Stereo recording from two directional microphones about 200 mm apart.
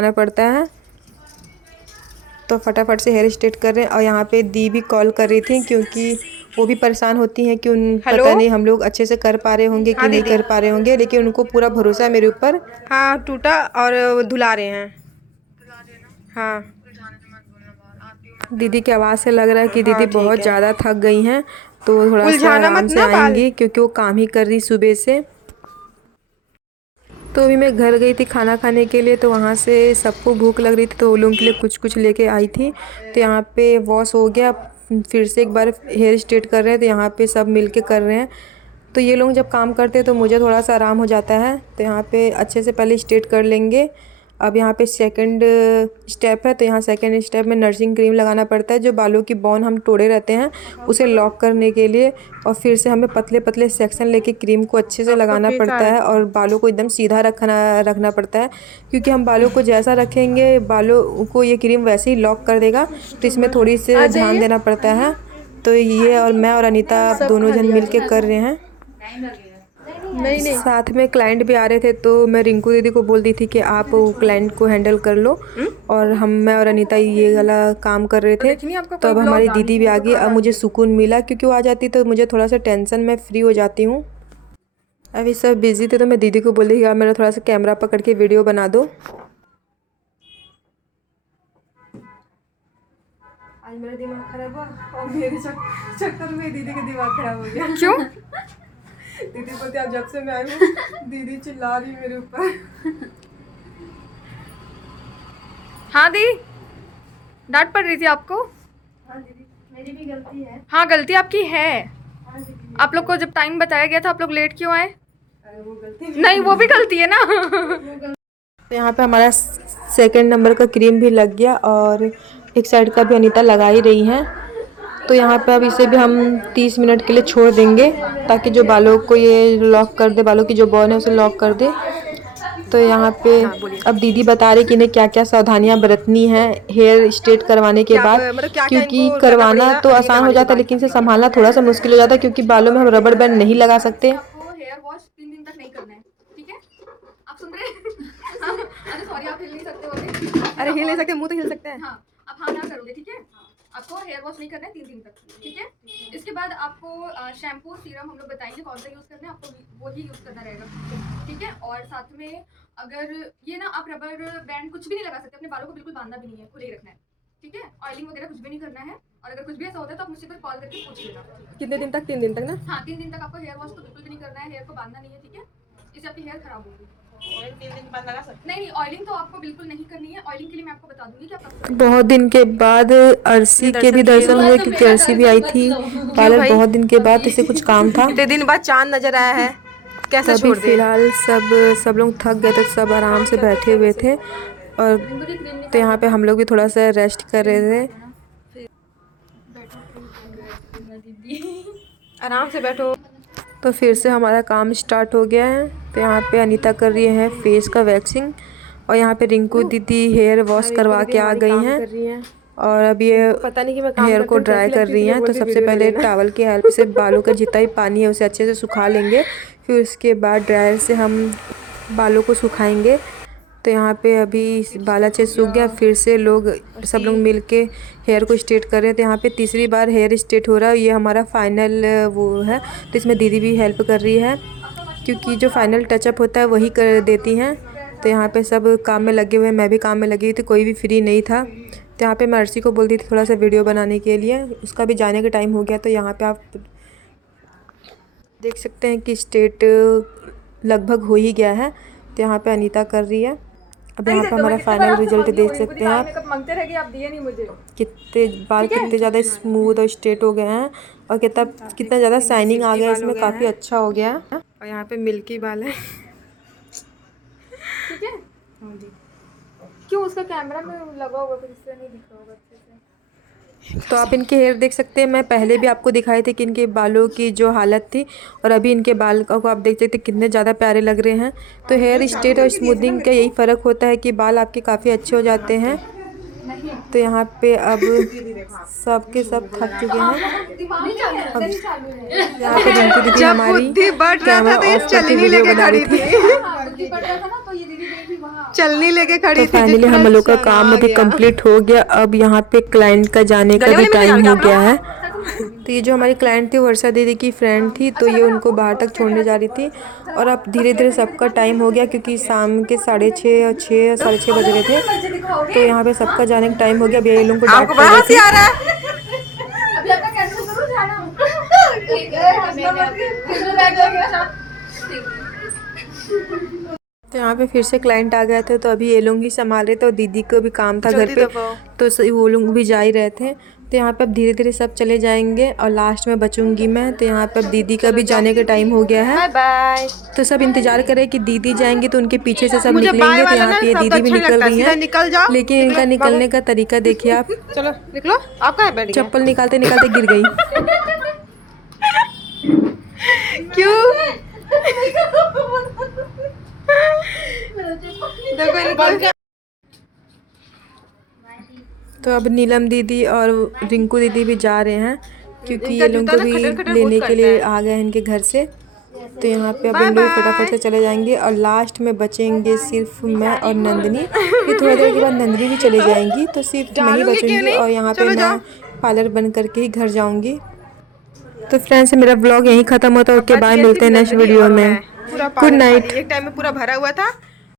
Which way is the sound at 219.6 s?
45° right (ahead or behind).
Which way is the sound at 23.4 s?
50° right (ahead or behind).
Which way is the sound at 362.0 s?
45° right (ahead or behind).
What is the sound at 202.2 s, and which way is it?
Speech, 15° left (ahead or behind).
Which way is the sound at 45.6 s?
45° right (ahead or behind).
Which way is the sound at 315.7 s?
40° right (ahead or behind).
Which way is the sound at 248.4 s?
45° right (ahead or behind).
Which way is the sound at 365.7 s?
10° right (ahead or behind).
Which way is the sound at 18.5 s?
55° right (ahead or behind).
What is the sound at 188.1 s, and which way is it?
A woman's voice, 5° right (ahead or behind).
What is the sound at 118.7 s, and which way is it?
A woman's voice, 40° right (ahead or behind).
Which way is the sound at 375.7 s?
40° right (ahead or behind).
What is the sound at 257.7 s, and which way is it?
A woman's voice, 35° right (ahead or behind).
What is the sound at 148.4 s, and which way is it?
Chuckle, 10° right (ahead or behind).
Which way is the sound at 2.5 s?
40° right (ahead or behind).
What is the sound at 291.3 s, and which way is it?
A woman's voice, 35° right (ahead or behind).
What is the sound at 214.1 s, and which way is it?
Speech, 50° right (ahead or behind).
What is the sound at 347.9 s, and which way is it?
Speech, 20° right (ahead or behind).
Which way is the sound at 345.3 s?
45° right (ahead or behind).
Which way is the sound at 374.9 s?
30° right (ahead or behind).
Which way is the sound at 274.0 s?
50° right (ahead or behind).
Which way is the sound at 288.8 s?
35° right (ahead or behind).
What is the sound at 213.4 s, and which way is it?
Speech, 25° right (ahead or behind).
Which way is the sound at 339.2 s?
5° right (ahead or behind).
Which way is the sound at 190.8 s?
55° right (ahead or behind).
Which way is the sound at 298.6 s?
20° right (ahead or behind).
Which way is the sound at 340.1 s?
45° right (ahead or behind).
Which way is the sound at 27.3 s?
55° right (ahead or behind).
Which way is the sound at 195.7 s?
50° right (ahead or behind).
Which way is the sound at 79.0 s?
45° right (ahead or behind).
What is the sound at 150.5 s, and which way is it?
Speech, 15° right (ahead or behind).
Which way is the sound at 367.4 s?
40° right (ahead or behind).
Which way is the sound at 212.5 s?
50° right (ahead or behind).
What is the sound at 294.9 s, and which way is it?
Speech, 10° right (ahead or behind).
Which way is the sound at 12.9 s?
10° right (ahead or behind).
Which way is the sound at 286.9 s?
40° right (ahead or behind).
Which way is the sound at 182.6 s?
60° right (ahead or behind).